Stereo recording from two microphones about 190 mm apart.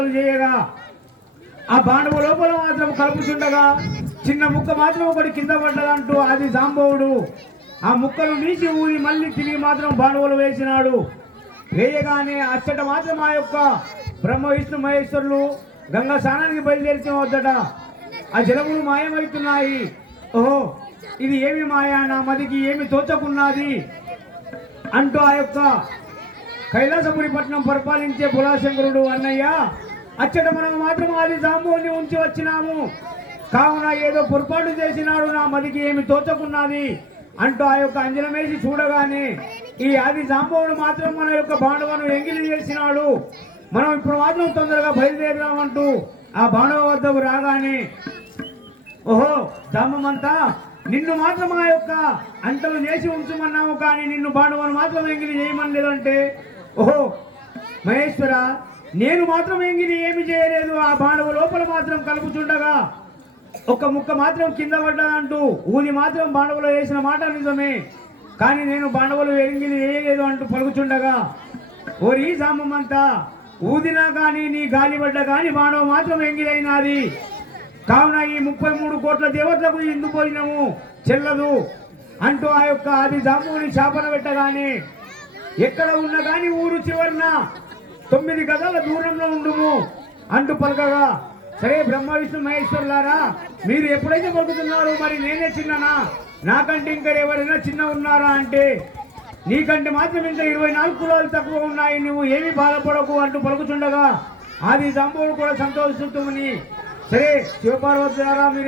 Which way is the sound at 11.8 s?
10° left (ahead or behind).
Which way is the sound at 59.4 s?
5° left (ahead or behind).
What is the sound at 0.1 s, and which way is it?
Speech, 5° left (ahead or behind).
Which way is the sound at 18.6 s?
55° right (ahead or behind).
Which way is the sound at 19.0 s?
45° right (ahead or behind).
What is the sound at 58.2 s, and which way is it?
A man's voice, 5° left (ahead or behind).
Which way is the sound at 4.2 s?
5° left (ahead or behind).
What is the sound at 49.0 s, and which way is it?
A man's voice, 5° left (ahead or behind).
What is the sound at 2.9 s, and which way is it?
Speech, 50° right (ahead or behind).